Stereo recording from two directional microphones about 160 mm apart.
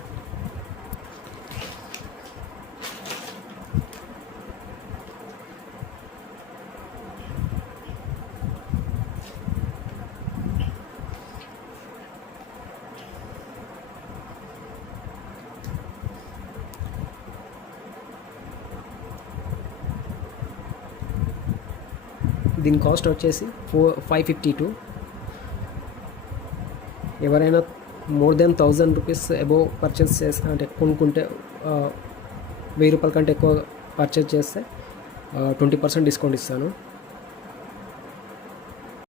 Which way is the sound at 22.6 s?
75° left (ahead or behind).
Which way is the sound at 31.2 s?
70° left (ahead or behind).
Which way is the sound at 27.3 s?
75° left (ahead or behind).